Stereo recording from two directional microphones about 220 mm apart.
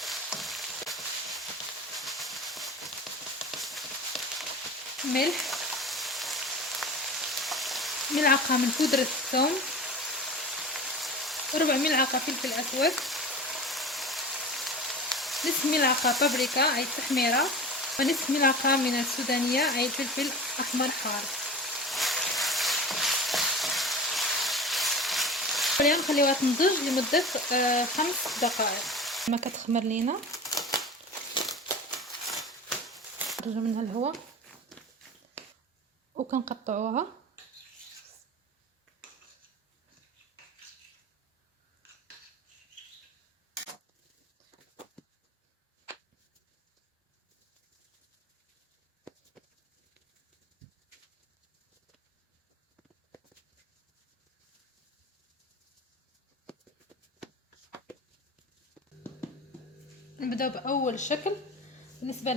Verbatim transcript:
ملح، ملعقة من بودرة الثوم، ربع ملعقة فلفل أسود، نصف ملعقة بابريكا أي تحميرة، ونصف ملعقة من السودانية أي فلفل أحمر حار. اليوم نخليوها تنضج لمدة آه خمس دقائق. لما كتخمر لينا نخرج منها الهواء وكنقطعوها. نبداو باول شكل بالنسبه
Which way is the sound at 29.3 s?
30° right (ahead or behind).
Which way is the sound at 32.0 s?
Centre (ahead or behind).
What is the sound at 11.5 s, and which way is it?
Speech, 40° left (ahead or behind).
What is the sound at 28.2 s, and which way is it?
Frying, centre (ahead or behind).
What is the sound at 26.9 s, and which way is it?
Frying, centre (ahead or behind).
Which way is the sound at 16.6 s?
45° left (ahead or behind).